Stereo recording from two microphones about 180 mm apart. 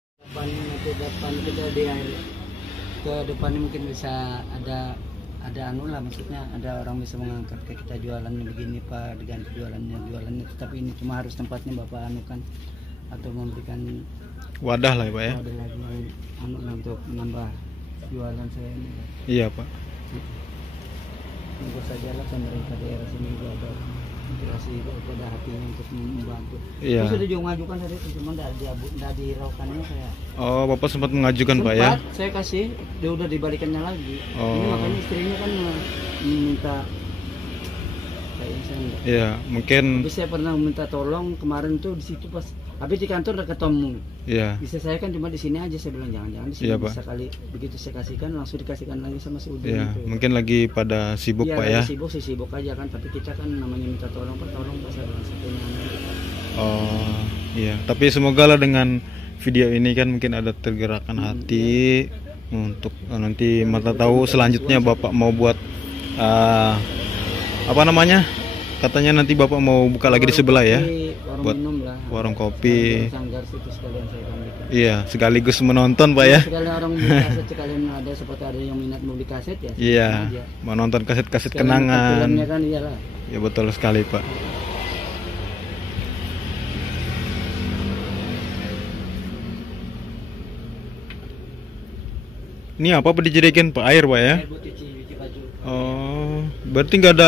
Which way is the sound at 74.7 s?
Centre (ahead or behind).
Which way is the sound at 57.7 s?
Centre (ahead or behind).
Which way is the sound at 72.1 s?
5° left (ahead or behind).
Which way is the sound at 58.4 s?
10° right (ahead or behind).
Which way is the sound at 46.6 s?
5° left (ahead or behind).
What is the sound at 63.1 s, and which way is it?
A man's voice, 10° right (ahead or behind).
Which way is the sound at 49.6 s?
5° left (ahead or behind).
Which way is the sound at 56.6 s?
25° left (ahead or behind).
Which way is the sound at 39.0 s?
5° left (ahead or behind).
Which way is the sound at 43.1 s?
Centre (ahead or behind).